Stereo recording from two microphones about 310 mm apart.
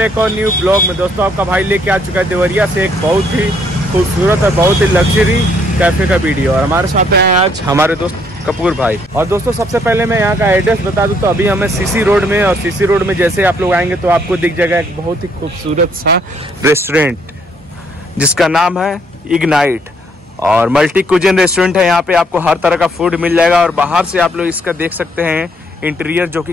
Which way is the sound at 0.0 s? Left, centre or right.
Centre.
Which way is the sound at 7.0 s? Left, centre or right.
Right.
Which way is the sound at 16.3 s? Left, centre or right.
Centre.